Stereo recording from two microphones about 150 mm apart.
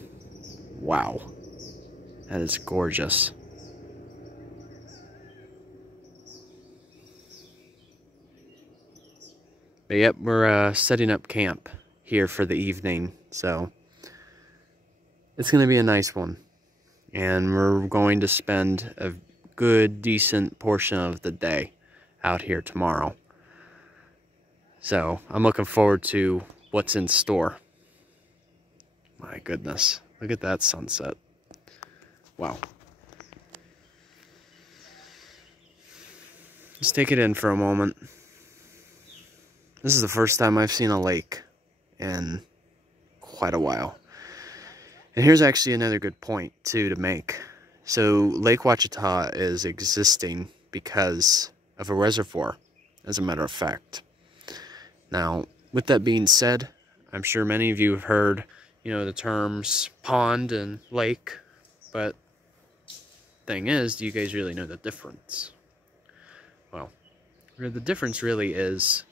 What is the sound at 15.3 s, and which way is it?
Speech, 25° right (ahead or behind).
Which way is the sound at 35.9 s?
5° right (ahead or behind).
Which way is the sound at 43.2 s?
25° right (ahead or behind).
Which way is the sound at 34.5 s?
Centre (ahead or behind).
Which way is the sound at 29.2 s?
5° right (ahead or behind).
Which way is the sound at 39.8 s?
15° right (ahead or behind).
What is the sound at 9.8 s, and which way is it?
Speech, centre (ahead or behind).